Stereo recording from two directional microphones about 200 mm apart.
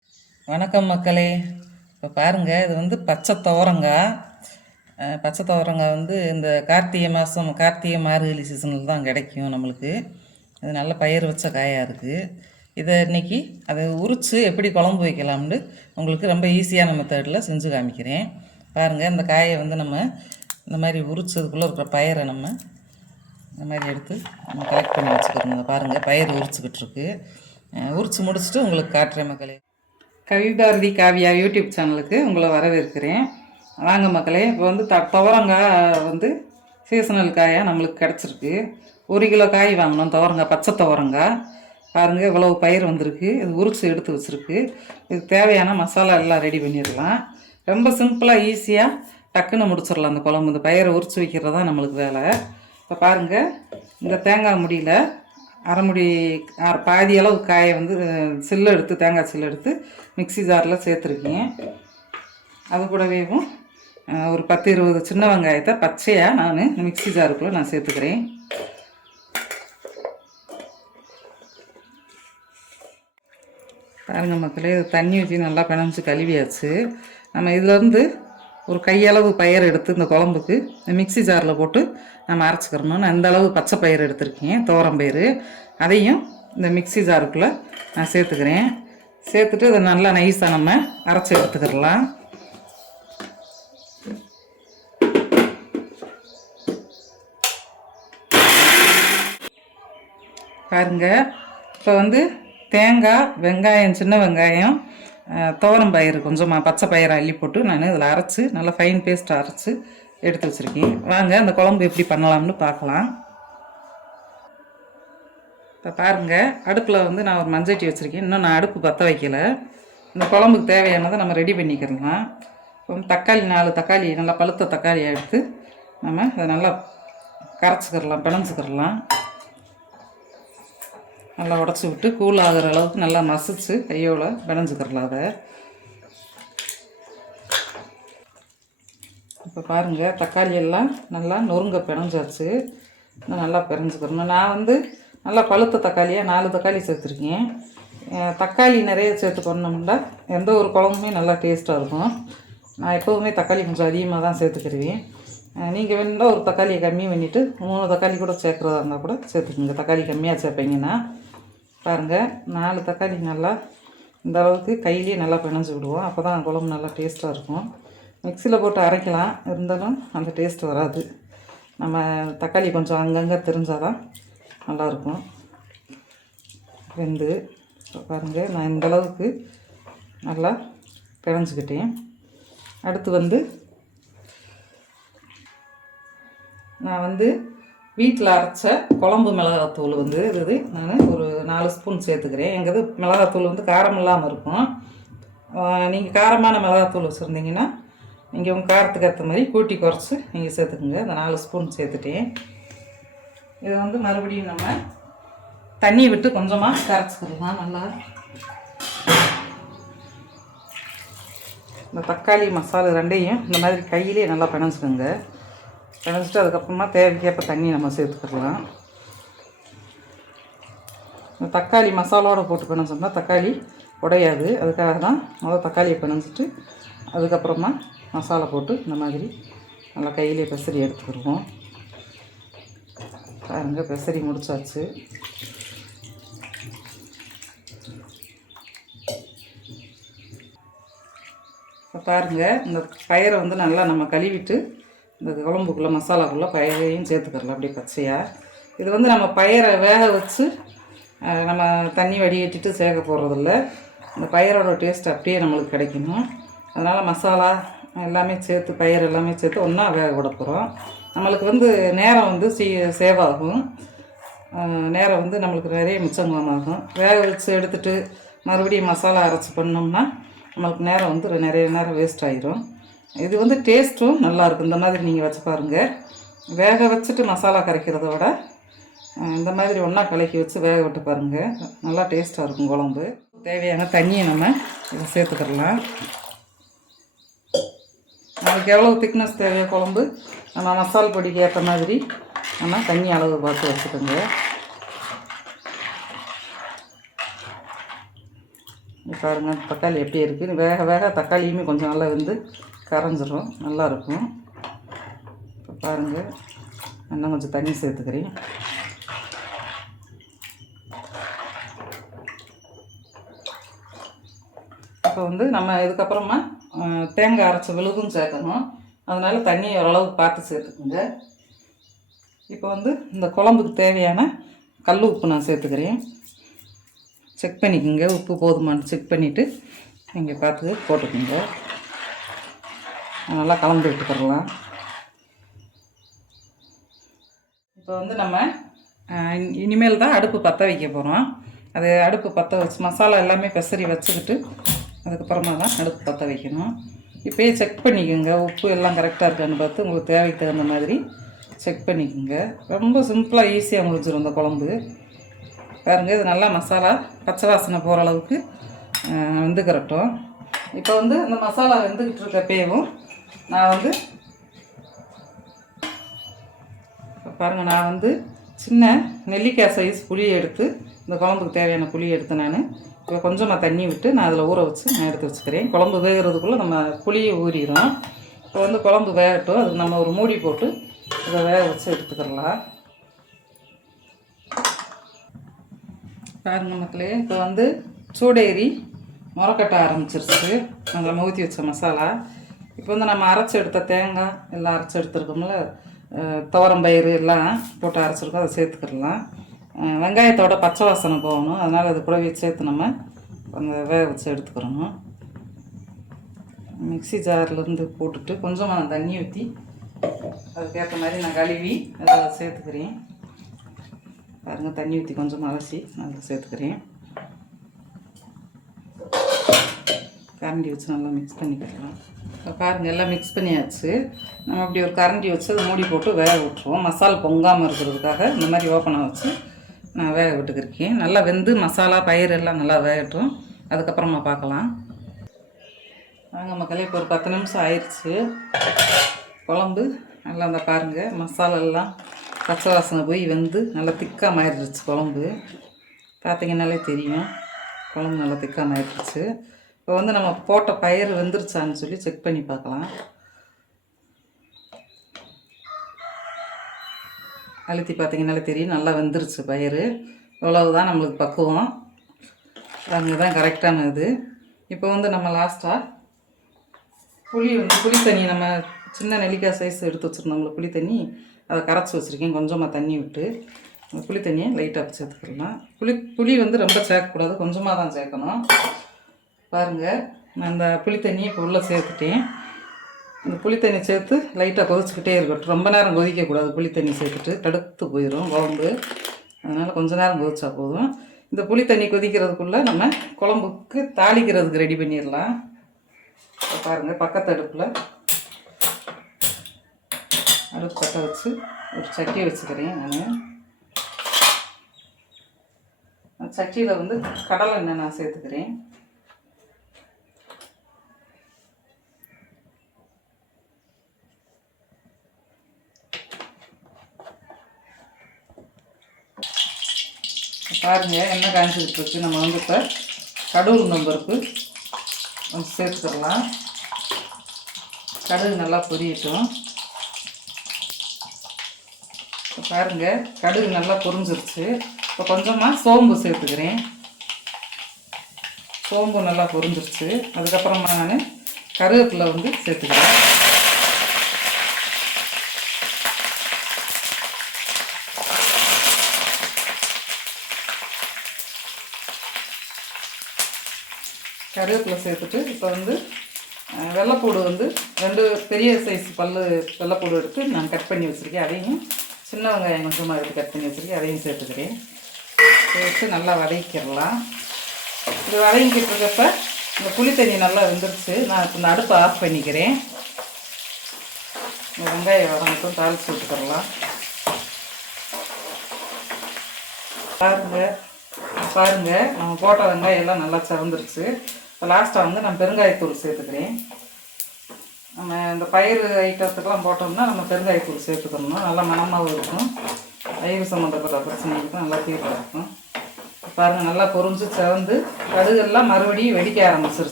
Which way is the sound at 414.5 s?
35° right (ahead or behind).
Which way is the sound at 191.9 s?
30° right (ahead or behind).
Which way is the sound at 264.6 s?
35° right (ahead or behind).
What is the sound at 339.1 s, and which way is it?
A woman's voice, 55° right (ahead or behind).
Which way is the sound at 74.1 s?
50° right (ahead or behind).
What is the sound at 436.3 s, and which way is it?
Speech, 45° right (ahead or behind).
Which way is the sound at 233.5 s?
20° right (ahead or behind).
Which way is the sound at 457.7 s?
45° right (ahead or behind).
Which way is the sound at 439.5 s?
45° right (ahead or behind).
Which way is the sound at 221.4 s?
20° right (ahead or behind).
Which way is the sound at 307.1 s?
20° right (ahead or behind).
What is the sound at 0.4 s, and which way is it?
Speech, 35° right (ahead or behind).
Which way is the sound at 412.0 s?
55° right (ahead or behind).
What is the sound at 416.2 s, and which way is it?
Speech, 45° right (ahead or behind).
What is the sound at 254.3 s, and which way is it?
Speech, 35° right (ahead or behind).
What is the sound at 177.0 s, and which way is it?
Speech, 30° right (ahead or behind).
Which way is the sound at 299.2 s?
20° right (ahead or behind).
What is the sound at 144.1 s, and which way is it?
Speech, 25° right (ahead or behind).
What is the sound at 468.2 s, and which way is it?
Speech, 55° right (ahead or behind).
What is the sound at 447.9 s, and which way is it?
Speech, 40° right (ahead or behind).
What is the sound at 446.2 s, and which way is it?
Speech, 45° right (ahead or behind).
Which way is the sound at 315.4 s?
15° right (ahead or behind).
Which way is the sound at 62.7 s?
55° right (ahead or behind).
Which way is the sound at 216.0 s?
15° right (ahead or behind).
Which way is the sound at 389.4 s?
55° right (ahead or behind).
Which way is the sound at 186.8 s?
35° right (ahead or behind).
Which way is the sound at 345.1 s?
45° right (ahead or behind).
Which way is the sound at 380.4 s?
25° right (ahead or behind).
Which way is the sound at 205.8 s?
65° right (ahead or behind).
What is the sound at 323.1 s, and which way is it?
Speech, 35° right (ahead or behind).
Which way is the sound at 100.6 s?
55° right (ahead or behind).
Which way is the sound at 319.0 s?
35° right (ahead or behind).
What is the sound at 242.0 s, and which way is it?
Speech, 40° right (ahead or behind).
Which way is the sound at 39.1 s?
50° right (ahead or behind).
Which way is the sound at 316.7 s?
40° right (ahead or behind).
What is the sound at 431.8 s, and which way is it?
A man's voice, 55° right (ahead or behind).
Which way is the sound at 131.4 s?
40° right (ahead or behind).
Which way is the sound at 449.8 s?
40° right (ahead or behind).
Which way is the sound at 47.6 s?
50° right (ahead or behind).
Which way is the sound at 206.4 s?
30° right (ahead or behind).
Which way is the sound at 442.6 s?
40° right (ahead or behind).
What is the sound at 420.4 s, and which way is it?
Speech, 45° right (ahead or behind).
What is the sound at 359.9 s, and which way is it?
Cutlery, 40° right (ahead or behind).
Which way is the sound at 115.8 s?
55° right (ahead or behind).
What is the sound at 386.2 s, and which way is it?
Speech, 60° right (ahead or behind).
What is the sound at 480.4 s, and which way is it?
Speech, 60° right (ahead or behind).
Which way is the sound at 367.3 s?
35° right (ahead or behind).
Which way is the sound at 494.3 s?
50° right (ahead or behind).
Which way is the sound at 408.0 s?
40° right (ahead or behind).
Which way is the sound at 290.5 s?
20° right (ahead or behind).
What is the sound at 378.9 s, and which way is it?
Speech, 40° right (ahead or behind).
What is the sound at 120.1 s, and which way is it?
Speech, 45° right (ahead or behind).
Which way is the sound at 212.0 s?
20° right (ahead or behind).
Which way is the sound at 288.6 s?
45° right (ahead or behind).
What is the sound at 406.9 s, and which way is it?
Speech, 40° right (ahead or behind).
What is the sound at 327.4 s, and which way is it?
Speech, 45° right (ahead or behind).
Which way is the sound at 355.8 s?
40° right (ahead or behind).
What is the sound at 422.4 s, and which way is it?
Speech, 50° right (ahead or behind).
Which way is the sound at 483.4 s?
35° right (ahead or behind).